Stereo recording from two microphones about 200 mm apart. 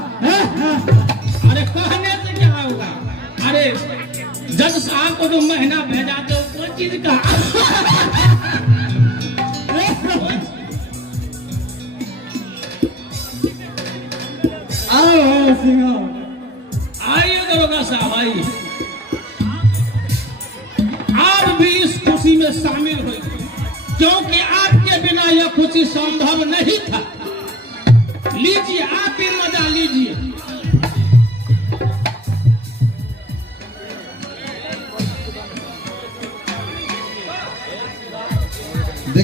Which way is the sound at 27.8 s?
55° right (ahead or behind).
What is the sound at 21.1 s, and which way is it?
Music, 55° right (ahead or behind).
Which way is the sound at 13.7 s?
55° right (ahead or behind).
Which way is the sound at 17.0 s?
55° right (ahead or behind).